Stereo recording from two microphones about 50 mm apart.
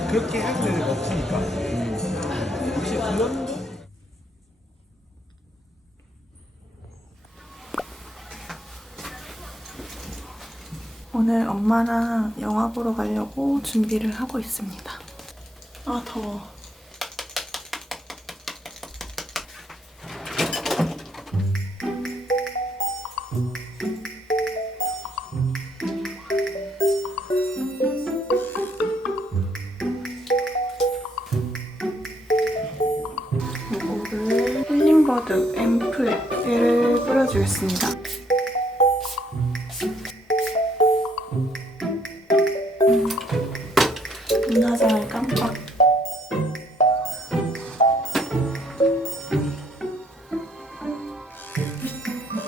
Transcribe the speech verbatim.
그렇게 할 때는 없으니까. 음. 혹시 그런 거? 오늘 엄마랑 영화 보러 가려고 준비를 하고 있습니다. 아, 더워. 이거를 힐링버드 앰플을 뿌려주겠습니다. 눈화장을 깜빡.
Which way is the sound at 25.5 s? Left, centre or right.
Centre.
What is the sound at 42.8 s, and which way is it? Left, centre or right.
Music, centre.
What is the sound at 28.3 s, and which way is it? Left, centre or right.
Music, left.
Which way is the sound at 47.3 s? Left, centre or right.
Centre.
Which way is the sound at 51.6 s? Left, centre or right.
Left.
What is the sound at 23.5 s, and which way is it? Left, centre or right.
Music, centre.